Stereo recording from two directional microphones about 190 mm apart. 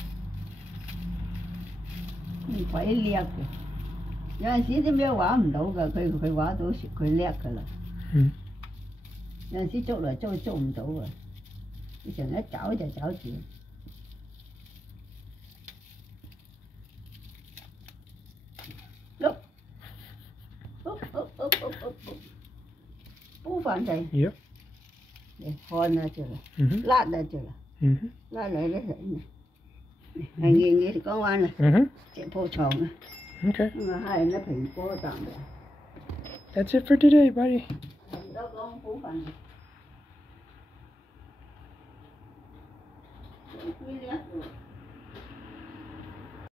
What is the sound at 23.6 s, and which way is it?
Speech, 5° right (ahead or behind).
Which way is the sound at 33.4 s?
10° left (ahead or behind).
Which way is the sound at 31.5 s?
Centre (ahead or behind).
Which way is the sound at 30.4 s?
20° right (ahead or behind).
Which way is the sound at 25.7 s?
5° right (ahead or behind).